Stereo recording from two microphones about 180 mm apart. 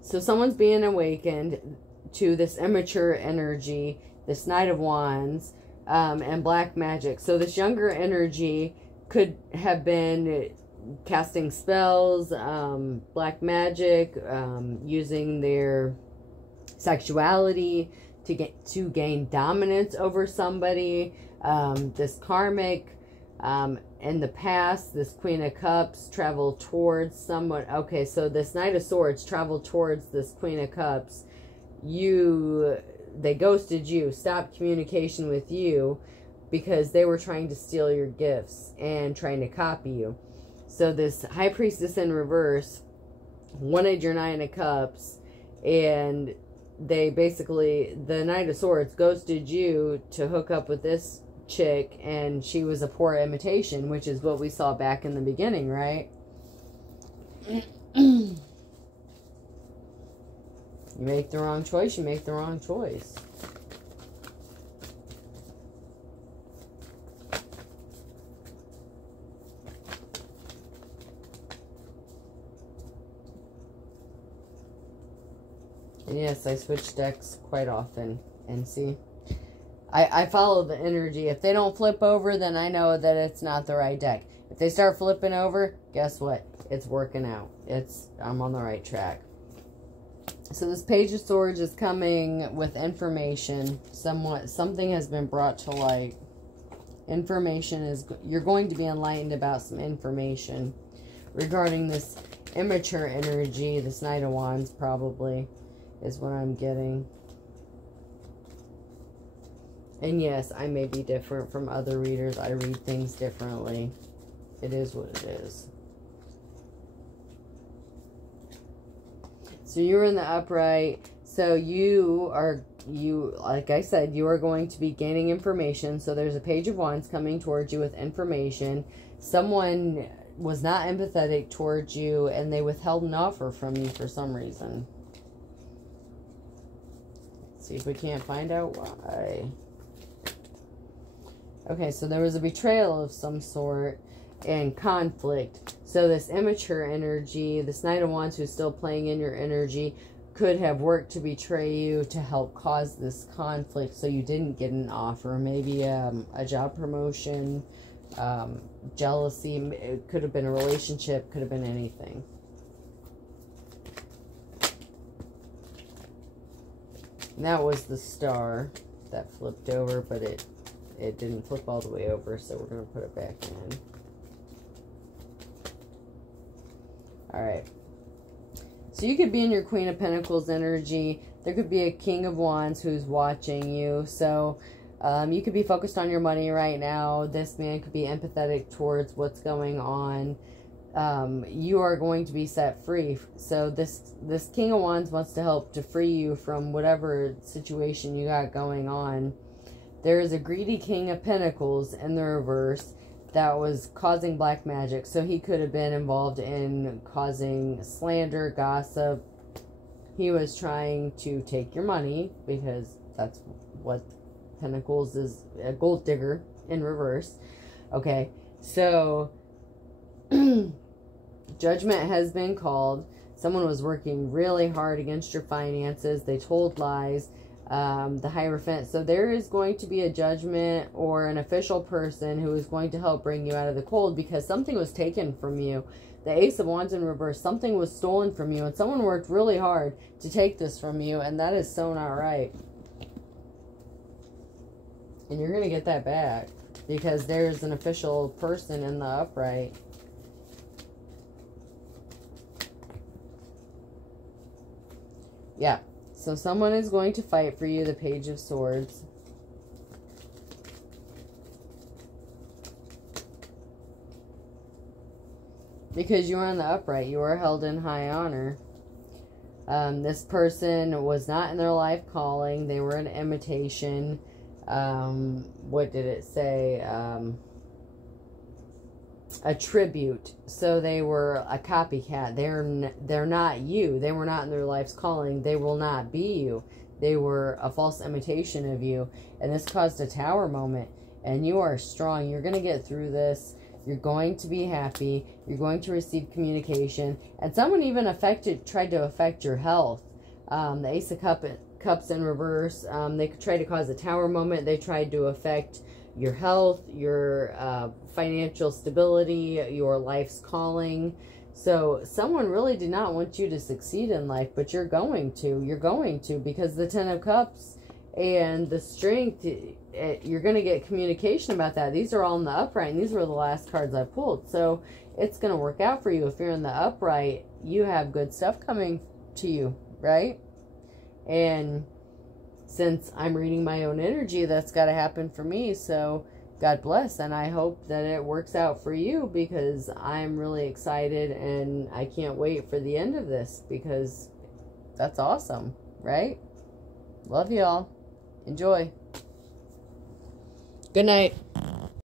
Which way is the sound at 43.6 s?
10° right (ahead or behind).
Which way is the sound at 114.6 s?
20° right (ahead or behind).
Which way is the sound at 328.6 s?
15° right (ahead or behind).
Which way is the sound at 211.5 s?
15° right (ahead or behind).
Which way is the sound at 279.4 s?
15° right (ahead or behind).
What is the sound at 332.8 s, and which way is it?
A woman's voice, 15° right (ahead or behind).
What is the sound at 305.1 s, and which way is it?
A woman's voice, 10° right (ahead or behind).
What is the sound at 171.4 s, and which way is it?
Speech, 15° right (ahead or behind).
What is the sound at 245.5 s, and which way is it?
A woman's voice, 20° right (ahead or behind).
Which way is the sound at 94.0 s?
20° right (ahead or behind).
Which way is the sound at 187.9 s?
15° right (ahead or behind).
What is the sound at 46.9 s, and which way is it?
Speech, 10° right (ahead or behind).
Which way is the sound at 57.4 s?
30° right (ahead or behind).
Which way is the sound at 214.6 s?
15° right (ahead or behind).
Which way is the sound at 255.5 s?
20° right (ahead or behind).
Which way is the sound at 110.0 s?
15° right (ahead or behind).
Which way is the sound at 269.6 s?
15° right (ahead or behind).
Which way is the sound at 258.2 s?
20° right (ahead or behind).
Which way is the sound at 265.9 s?
20° right (ahead or behind).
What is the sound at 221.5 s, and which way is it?
A woman's voice, 15° right (ahead or behind).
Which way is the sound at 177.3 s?
15° right (ahead or behind).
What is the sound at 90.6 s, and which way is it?
Speech, 15° right (ahead or behind).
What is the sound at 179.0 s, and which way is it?
Speech, 20° right (ahead or behind).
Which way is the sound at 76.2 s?
15° right (ahead or behind).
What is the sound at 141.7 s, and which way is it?
A woman's voice, 20° right (ahead or behind).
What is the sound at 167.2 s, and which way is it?
Speech, 15° right (ahead or behind).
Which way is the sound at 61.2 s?
15° right (ahead or behind).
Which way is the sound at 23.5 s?
10° right (ahead or behind).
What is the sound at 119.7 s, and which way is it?
Speech, 15° right (ahead or behind).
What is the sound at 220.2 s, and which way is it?
Throat clearing, 10° right (ahead or behind).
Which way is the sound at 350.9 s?
35° right (ahead or behind).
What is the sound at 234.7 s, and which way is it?
A woman's voice, 15° right (ahead or behind).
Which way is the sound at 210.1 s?
15° right (ahead or behind).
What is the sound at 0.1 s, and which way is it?
Speech, 10° right (ahead or behind).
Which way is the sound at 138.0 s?
20° right (ahead or behind).